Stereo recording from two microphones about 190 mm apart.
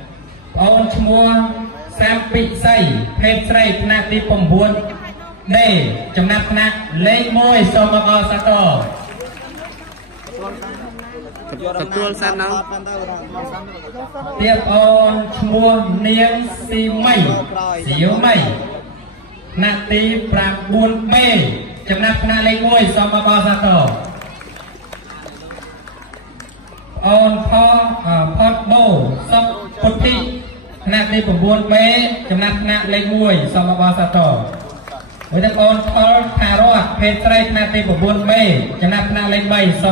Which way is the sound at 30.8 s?
55° right (ahead or behind).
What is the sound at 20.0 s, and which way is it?
A man's voice, 55° right (ahead or behind).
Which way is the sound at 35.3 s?
55° right (ahead or behind).